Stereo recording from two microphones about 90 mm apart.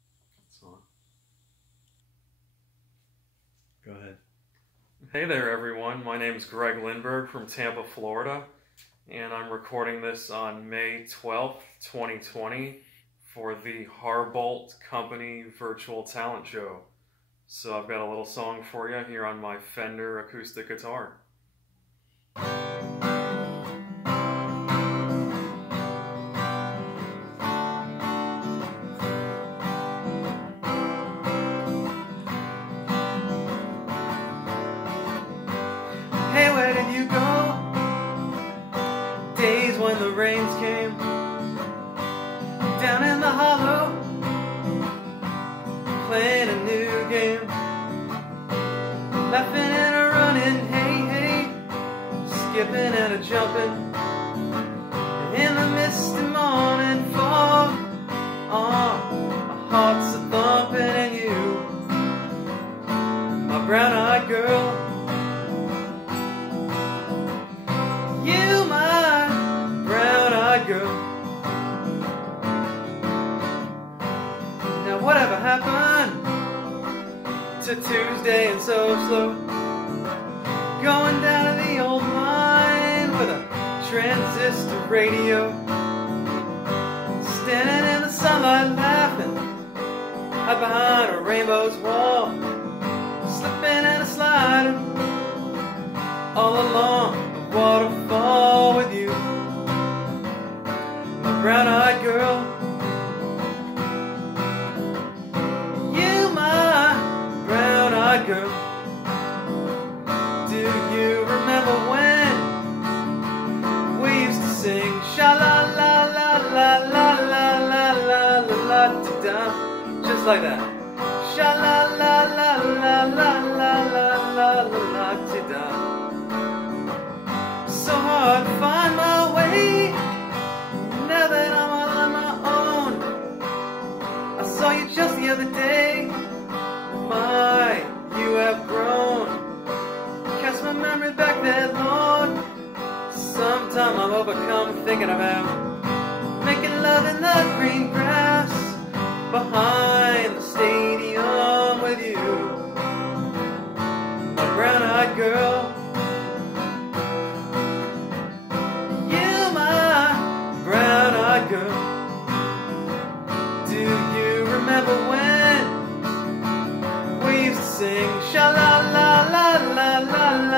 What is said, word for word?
That's on. Go ahead. Hey there everyone, my name is Greg Lindberg from Tampa, Florida, and I'm recording this on May twelfth, twenty twenty for the Harbolt Company Virtual Talent Show. So I've got a little song for you here on my Fender acoustic guitar. Hey, where did you go? Days when the rains came down in the hollow, playing a new game, laughing and a running, hey, hey, skipping and a jumping, in the misty morning fog, oh, my heart's a thumping, and you, my brown-eyed girl, you, my brown-eyed girl. Now whatever happened to Tuesday and so slow, going down to the old mine with a transistor radio, standing in the sunlight laughing out behind a rainbow's wall, slipping and a sliding all along the waterfall with you, my brown-eyed girl. Girl, do you remember when we used to sing sha la la la la la la la la la la da, just like that, sha la la la la la la la la la la da. So hard to find my way now that I'm all on my own. I saw you just the other day, my, you have grown. Cast my memory back there, Lord. Sometime I'll overcome thinking about making love in the green grass behind the stadium with you, my brown-eyed girl. You, my brown-eyed girl. Do you remember when we used to sing sha la la la la la la?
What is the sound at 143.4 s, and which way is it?
Music, 20° right (ahead or behind).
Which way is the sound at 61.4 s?
35° right (ahead or behind).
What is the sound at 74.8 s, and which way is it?
Music, 15° right (ahead or behind).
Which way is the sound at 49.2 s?
15° right (ahead or behind).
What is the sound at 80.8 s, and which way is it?
Music, 20° right (ahead or behind).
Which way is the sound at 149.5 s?
20° right (ahead or behind).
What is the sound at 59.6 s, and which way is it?
Music, 20° right (ahead or behind).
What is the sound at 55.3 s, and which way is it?
Music, 20° right (ahead or behind).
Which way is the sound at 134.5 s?
20° right (ahead or behind).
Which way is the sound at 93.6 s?
20° right (ahead or behind).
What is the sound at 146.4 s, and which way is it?
Music, 20° right (ahead or behind).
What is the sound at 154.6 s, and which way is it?
Music, 20° right (ahead or behind).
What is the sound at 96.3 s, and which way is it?
Music, 20° right (ahead or behind).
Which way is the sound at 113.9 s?
20° right (ahead or behind).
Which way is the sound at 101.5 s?
20° right (ahead or behind).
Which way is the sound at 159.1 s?
20° right (ahead or behind).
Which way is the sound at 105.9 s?
20° right (ahead or behind).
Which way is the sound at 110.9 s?
15° right (ahead or behind).